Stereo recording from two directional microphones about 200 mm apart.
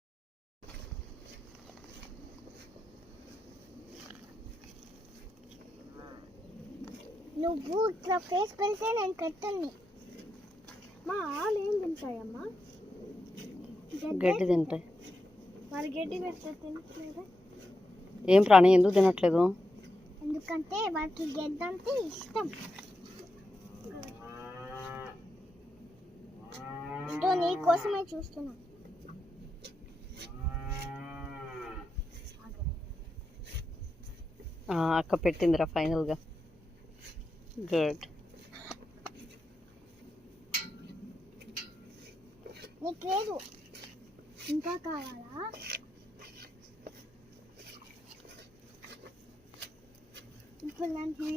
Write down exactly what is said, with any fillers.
నువ్వు ఇట్లా ఫేస్ పెడితే నేను కట్టని. మా ఆలు ఏం తింటాయమ్మా? గడ్డి తింటాయి. మరి గడ్డి పెడితే తినట్లేదా? ఏం ప్రాణి ఎందుకు తినట్లేదు? ఎందుకంటే వాటికి గడ్డి అంటే ఇష్టం. ఇదో నీ కోసమే చూస్తున్నా. అక్క పెట్టిందిరా ఫైనల్గా. గుడ్. నీకు లేదు ఇంకా కావాలా? ఇప్పుడు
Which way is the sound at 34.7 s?
5° right (ahead or behind).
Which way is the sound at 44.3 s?
55° right (ahead or behind).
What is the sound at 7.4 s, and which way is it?
A child's voice, 20° right (ahead or behind).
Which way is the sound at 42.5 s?
55° right (ahead or behind).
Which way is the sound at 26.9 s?
5° right (ahead or behind).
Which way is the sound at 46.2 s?
50° right (ahead or behind).